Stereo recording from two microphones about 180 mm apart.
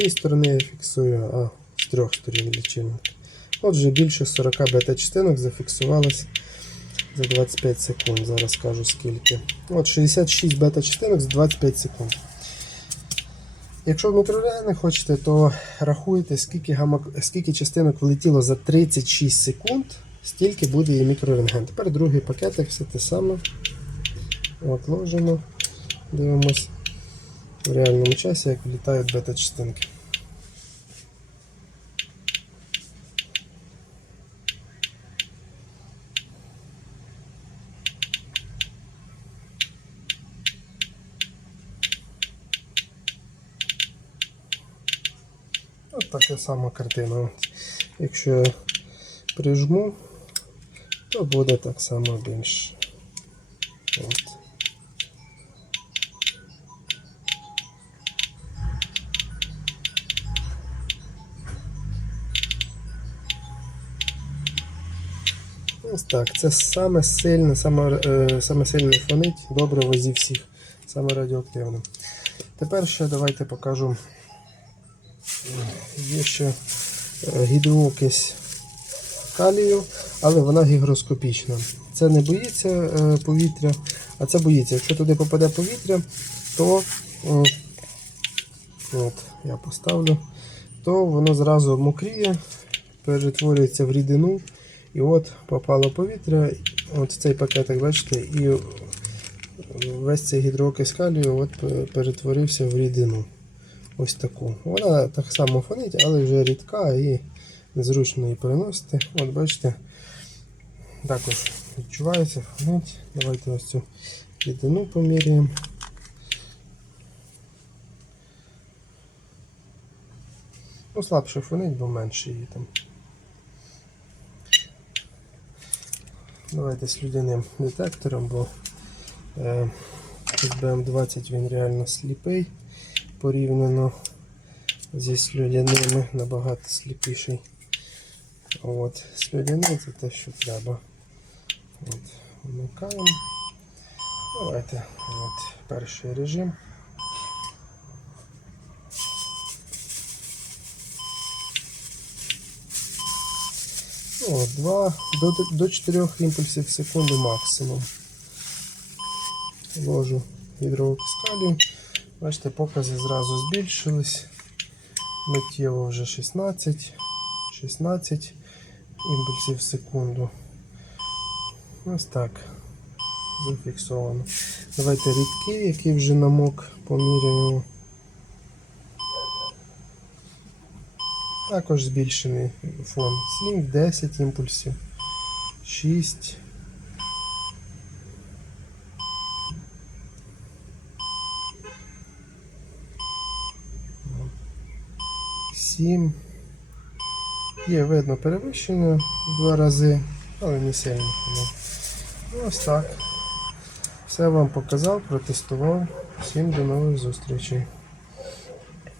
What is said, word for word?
І сторони я фіксую а, з трьох сторін лічильника. Отже, більше сорок бета-частинок зафіксувалось за двадцять п'ять секунд. Зараз скажу скільки. От шістдесят шість бета-частинок за двадцять п'ять секунд. Якщо в мікрорентгени хочете, то рахуйте, скільки, гамма, скільки частинок влетіло за тридцять шість секунд, стільки буде і мікрорентген. Тепер другий пакетик, все те саме. От, ложимо, дивимось в реальному часі, як влітають бета-частинки. Ось така сама картина. Якщо я прижму, то буде так само більше. От. Ось так, це саме сильне, саме, е, саме сильне фонить добриво зі всіх, саме радіоактивне. Тепер ще давайте покажу. Є ще гідроокись калію, але вона гігроскопічна. Це не боїться повітря, а це боїться. Якщо туди попаде повітря, то от, я поставлю, то воно зразу мокріє, перетворюється в рідину. І от попало повітря, от цей пакетик, бачите, і весь цей гідроокись калію от перетворився в рідину. Ось таку. Вона так само фонить, але вже рідка і незручно її переносити. От бачите, також відчувається, фонить. Давайте ось цю рідину поміряємо. Ну, слабше фонить, бо менше її там. Давайте слюдяним детектором, бо е, бе ем двадцять він реально сліпий. Порівняно зі слюдяними, набагато сліпіший. От, слюдяний це те, що треба. От, вмикаємо. Давайте, от, перший режим. От, два, до, до чотирьох імпульсів в секунду максимум. Ложу гідроокись калію. Бачите, покази зразу збільшились. Миттєво вже шістнадцять, шістнадцять імпульсів в секунду. Ось так зафіксовано. Давайте рідкий, який вже намок, поміряємо. Також збільшений фон. сім, десять імпульсів, шість. сім. Є, видно, перевищення в два рази, але не сильно. Ось так. Все вам показав, протестував. Всім до нових зустрічей.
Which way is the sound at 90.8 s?
15° left (ahead or behind).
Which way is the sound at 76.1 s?
Centre (ahead or behind).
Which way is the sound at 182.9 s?
20° left (ahead or behind).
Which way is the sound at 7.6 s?
20° left (ahead or behind).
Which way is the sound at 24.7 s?
20° left (ahead or behind).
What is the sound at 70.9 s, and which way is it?
Speech, 15° left (ahead or behind).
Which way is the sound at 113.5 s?
25° left (ahead or behind).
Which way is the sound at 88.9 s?
10° left (ahead or behind).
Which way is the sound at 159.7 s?
20° left (ahead or behind).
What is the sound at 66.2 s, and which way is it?
Speech, 15° left (ahead or behind).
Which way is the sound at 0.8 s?
20° left (ahead or behind).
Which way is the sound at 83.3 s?
20° left (ahead or behind).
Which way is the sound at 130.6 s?
15° left (ahead or behind).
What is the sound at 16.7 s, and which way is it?
Speech, 15° left (ahead or behind).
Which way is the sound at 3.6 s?
20° left (ahead or behind).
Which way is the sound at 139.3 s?
15° left (ahead or behind).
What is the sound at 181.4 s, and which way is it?
Speech, centre (ahead or behind).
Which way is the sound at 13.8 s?
20° left (ahead or behind).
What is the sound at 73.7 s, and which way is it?
Speech, centre (ahead or behind).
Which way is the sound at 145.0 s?
20° left (ahead or behind).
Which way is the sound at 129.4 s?
Centre (ahead or behind).